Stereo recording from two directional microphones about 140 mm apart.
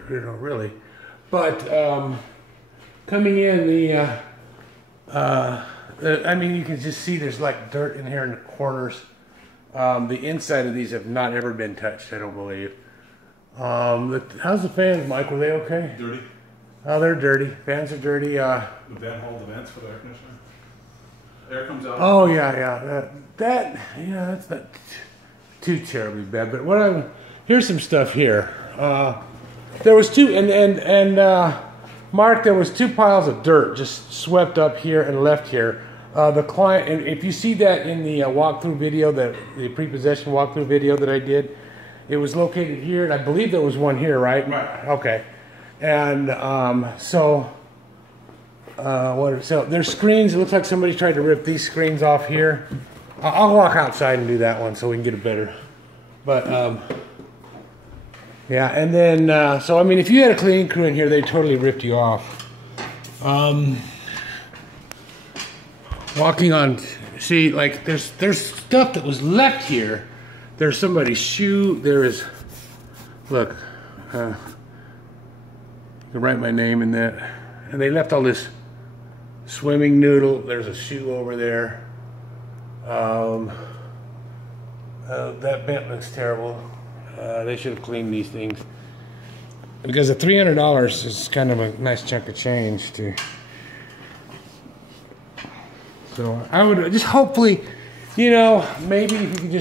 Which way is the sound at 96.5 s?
35° left (ahead or behind).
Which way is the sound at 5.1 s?
40° right (ahead or behind).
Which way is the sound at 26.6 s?
50° right (ahead or behind).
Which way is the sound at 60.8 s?
45° left (ahead or behind).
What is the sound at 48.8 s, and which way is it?
Speech, 30° right (ahead or behind).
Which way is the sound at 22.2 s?
25° right (ahead or behind).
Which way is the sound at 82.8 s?
30° right (ahead or behind).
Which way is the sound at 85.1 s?
20° right (ahead or behind).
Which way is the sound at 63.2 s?
60° left (ahead or behind).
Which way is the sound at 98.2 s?
10° left (ahead or behind).